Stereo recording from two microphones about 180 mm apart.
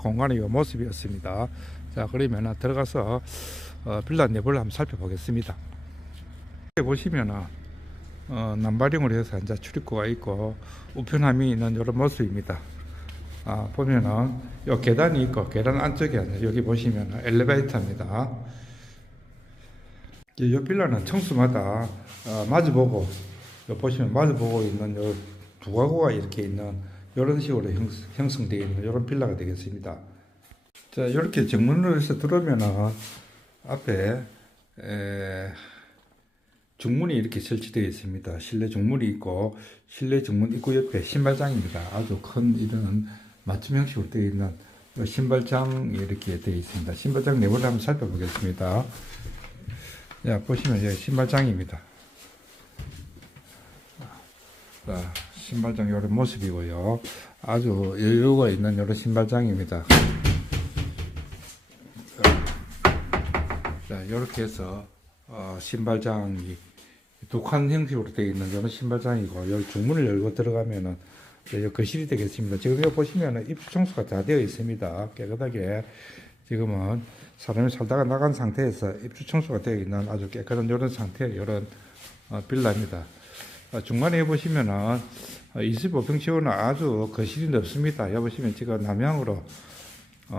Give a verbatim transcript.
공간의 모습이었습니다. 자, 그러면 들어가서 어, 빌라 내부를 한번 살펴보겠습니다. 여기 보시면은 어, 난바링으로 해서 이제 출입구가 있고 우편함이 있는 이런 모습입니다. 아, 보면은 요 계단이 있고 계단 안쪽에 여기 보시면은 엘리베이터입니다. 이 빌라는 청수마다 어, 마주보고 요 보시면 마주보고 있는 요 두 가구가 이렇게 있는 이런 식으로 형, 형성되어 있는 이런 빌라가 되겠습니다. 자, 이렇게 정문으로 해서 들어오면은 앞에 에, 중문이 이렇게 설치되어 있습니다. 실내 중문이 있고 실내 중문 입구 옆에 신발장입니다. 아주 큰 이런 맞춤 형식으로 되어 있는 신발장이 이렇게 되어 있습니다. 신발장 내부를 한번 살펴보겠습니다. 자, 보시면 여기 신발장입니다. 자, 신발장 이런 모습이고요. 아주 여유가 있는 이런 신발장입니다. 자, 이렇게 해서 어, 신발장이 두 칸 형식으로 되어 있는 이런 신발장이고, 여기 중문을 열고 들어가면은 여기 거실이 되겠습니다. 지금 여기 보시면은 입주 청소가 다 되어 있습니다. 깨끗하게 지금은 사람이 살다가 나간 상태에서 입주 청소가 되어 있는 아주 깨끗한 이런 상태의 이런 어, 빌라입니다. 어, 중간에 보시면은 어, 이십오 평 치고는 아주 거실이 넓습니다. 여기 보시면 지금 남향으로 어,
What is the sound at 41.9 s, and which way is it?
Speech, 20° right (ahead or behind).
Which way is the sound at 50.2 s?
5° left (ahead or behind).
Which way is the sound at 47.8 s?
5° right (ahead or behind).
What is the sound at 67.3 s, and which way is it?
Speech, 10° right (ahead or behind).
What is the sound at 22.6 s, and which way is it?
Speech, 5° right (ahead or behind).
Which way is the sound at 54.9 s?
Centre (ahead or behind).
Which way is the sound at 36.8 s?
Centre (ahead or behind).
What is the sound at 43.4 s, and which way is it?
Speech, 20° right (ahead or behind).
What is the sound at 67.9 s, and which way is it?
Speech, centre (ahead or behind).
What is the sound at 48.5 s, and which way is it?
Speech, 5° left (ahead or behind).